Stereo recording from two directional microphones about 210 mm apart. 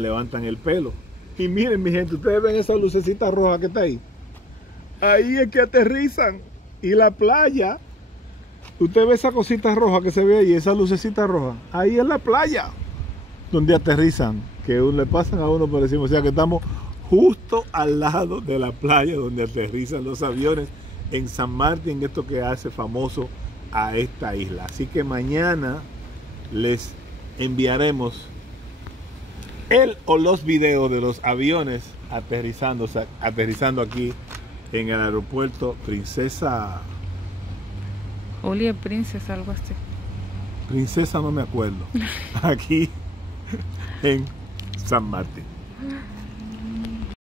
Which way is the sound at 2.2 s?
10° left (ahead or behind).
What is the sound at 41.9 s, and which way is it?
Speech, 10° right (ahead or behind).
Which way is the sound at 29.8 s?
35° right (ahead or behind).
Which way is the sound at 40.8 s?
25° right (ahead or behind).